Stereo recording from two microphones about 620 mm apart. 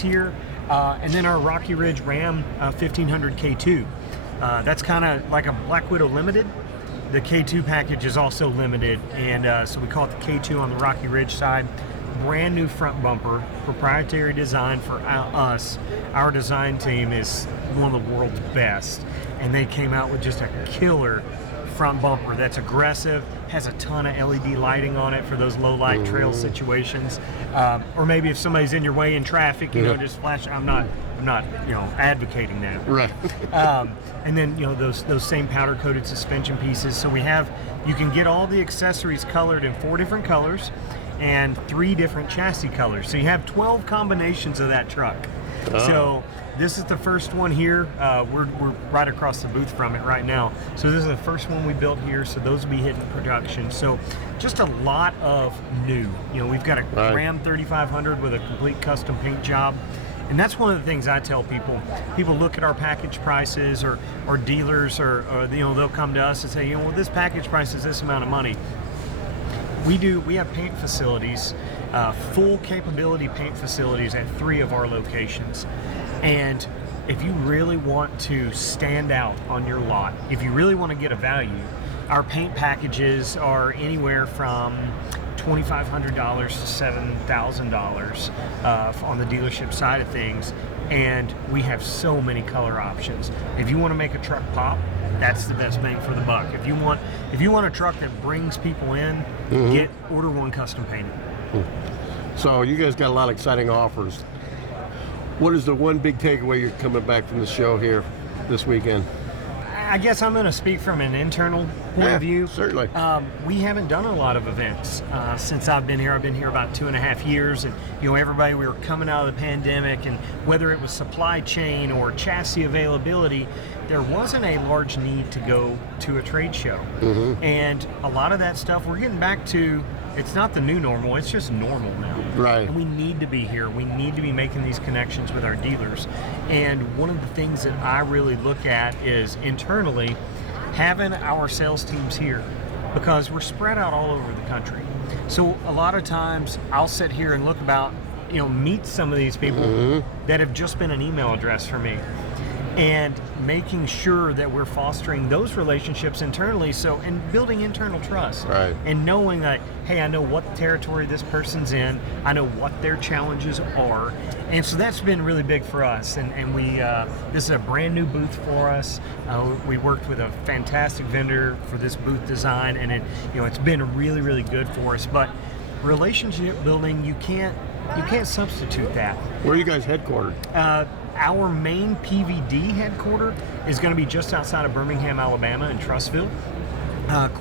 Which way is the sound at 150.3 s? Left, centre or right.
Left.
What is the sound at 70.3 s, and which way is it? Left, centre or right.
Speech, left.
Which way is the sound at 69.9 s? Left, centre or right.
Left.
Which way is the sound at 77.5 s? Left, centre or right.
Left.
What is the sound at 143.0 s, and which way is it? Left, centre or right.
Speech, left.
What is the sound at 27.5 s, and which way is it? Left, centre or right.
Speech, left.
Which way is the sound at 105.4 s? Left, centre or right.
Right.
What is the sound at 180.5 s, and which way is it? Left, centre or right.
Speech, left.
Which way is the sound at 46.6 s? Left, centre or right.
Left.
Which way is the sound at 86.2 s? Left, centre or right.
Left.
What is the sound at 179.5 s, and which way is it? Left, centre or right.
Speech, right.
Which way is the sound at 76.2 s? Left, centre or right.
Left.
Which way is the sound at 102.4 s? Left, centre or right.
Right.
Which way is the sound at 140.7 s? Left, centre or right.
Left.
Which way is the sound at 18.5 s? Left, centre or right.
Left.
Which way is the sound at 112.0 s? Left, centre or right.
Right.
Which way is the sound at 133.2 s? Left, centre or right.
Left.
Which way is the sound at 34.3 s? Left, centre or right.
Left.